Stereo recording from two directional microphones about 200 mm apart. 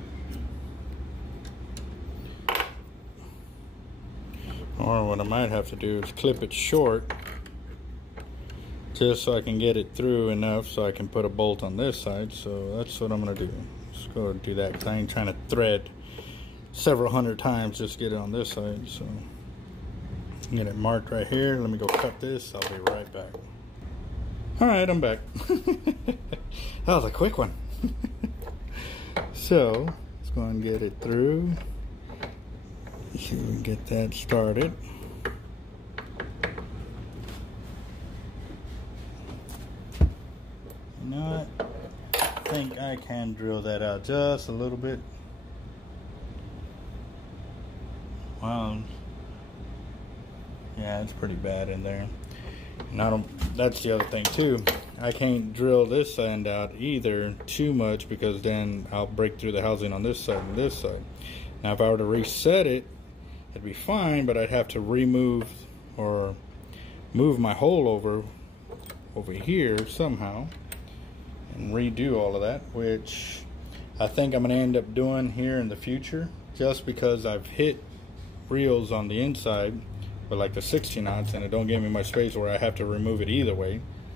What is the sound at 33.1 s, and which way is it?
Speech, 35° left (ahead or behind).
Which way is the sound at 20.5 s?
20° left (ahead or behind).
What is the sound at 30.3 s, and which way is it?
Speech, 20° left (ahead or behind).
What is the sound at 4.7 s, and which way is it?
Speech, 35° left (ahead or behind).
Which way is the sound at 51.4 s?
35° left (ahead or behind).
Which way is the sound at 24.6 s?
30° left (ahead or behind).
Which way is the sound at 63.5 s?
30° left (ahead or behind).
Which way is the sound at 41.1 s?
20° left (ahead or behind).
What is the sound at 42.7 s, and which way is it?
Speech, 20° left (ahead or behind).